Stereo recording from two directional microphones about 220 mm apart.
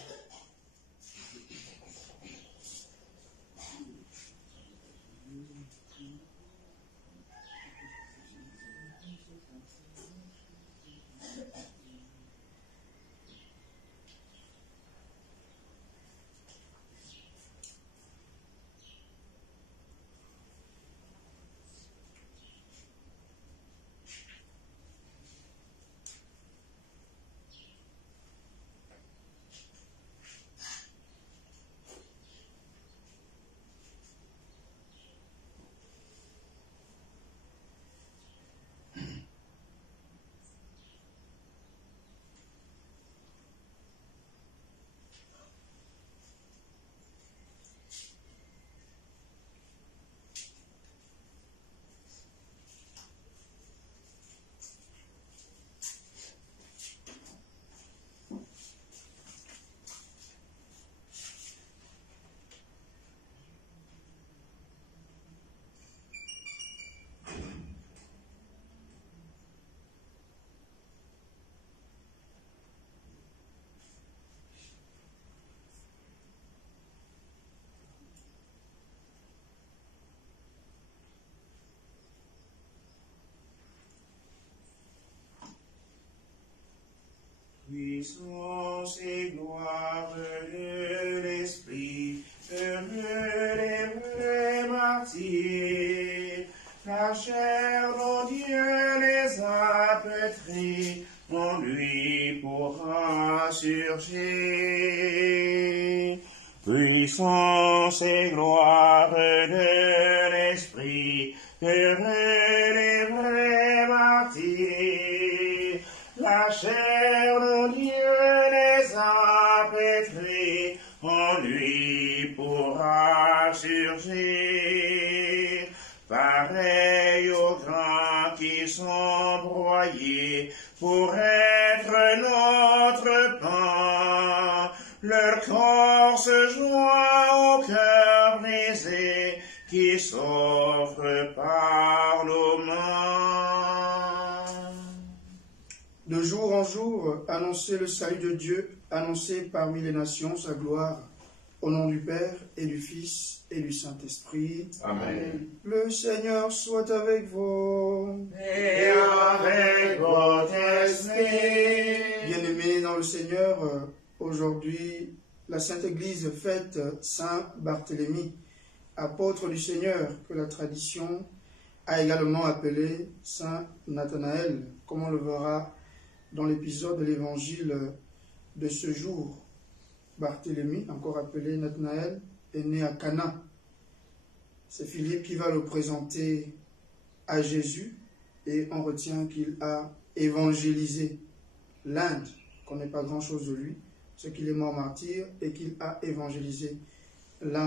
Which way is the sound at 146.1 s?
Centre (ahead or behind).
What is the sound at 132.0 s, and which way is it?
Mantra, 55° left (ahead or behind).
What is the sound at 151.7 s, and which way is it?
Speech, centre (ahead or behind).